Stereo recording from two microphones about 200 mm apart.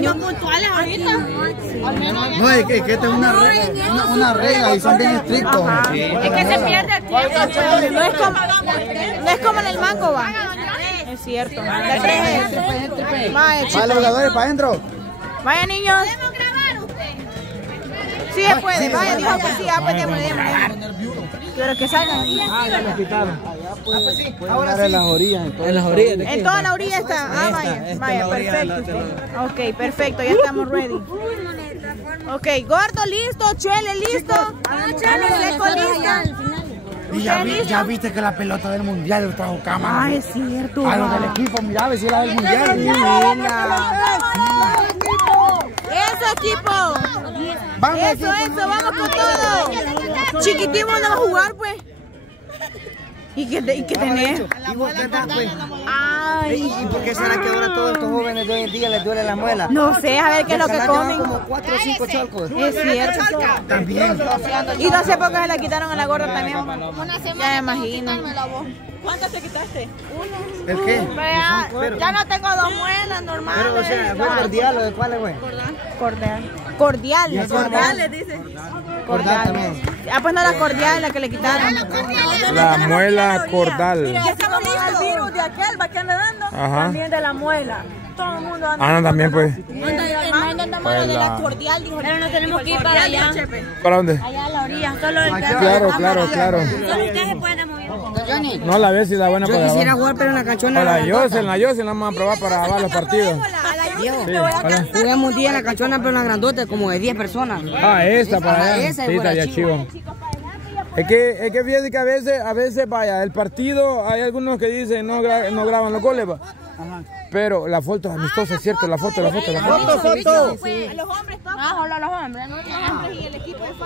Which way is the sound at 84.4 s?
55° right (ahead or behind).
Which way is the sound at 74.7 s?
20° left (ahead or behind).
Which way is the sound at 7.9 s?
10° left (ahead or behind).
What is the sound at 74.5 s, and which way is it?
A man's voice, 40° left (ahead or behind).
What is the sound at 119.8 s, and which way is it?
Speech, 45° right (ahead or behind).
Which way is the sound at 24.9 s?
30° right (ahead or behind).